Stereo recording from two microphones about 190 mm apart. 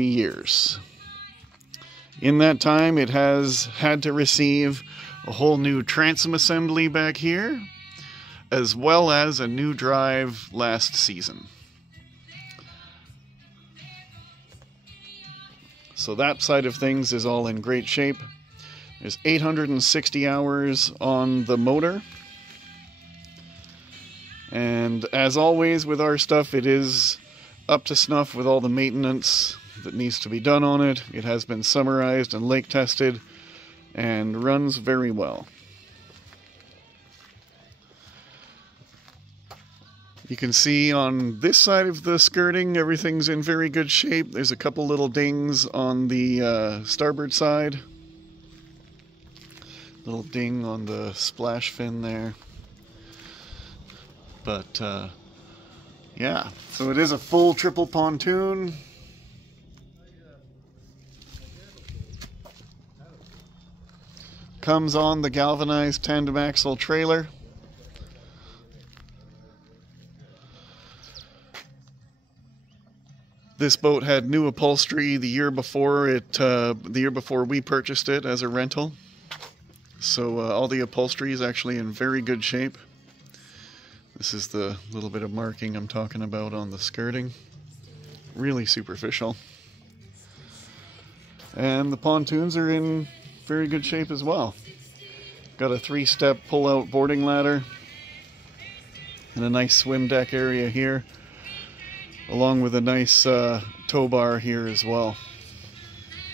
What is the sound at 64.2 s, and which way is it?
Speech, 10° right (ahead or behind).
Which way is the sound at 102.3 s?
10° right (ahead or behind).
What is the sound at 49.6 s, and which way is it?
Speech, 5° right (ahead or behind).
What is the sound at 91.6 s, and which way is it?
Speech, 10° right (ahead or behind).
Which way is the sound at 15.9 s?
5° right (ahead or behind).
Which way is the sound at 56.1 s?
10° right (ahead or behind).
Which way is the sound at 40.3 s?
Centre (ahead or behind).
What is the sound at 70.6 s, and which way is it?
Music, 5° right (ahead or behind).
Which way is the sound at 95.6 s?
10° right (ahead or behind).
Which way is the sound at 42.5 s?
5° right (ahead or behind).